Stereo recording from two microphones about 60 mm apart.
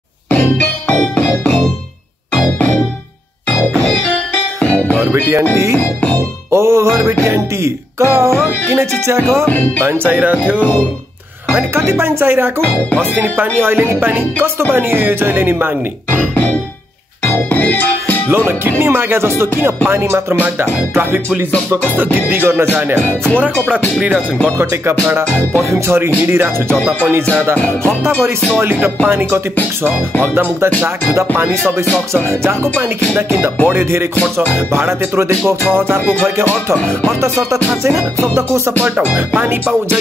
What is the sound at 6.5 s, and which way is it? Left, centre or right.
Speech, right.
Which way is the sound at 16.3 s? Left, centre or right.
Left.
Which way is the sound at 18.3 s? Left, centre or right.
Right.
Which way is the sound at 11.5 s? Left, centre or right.
Right.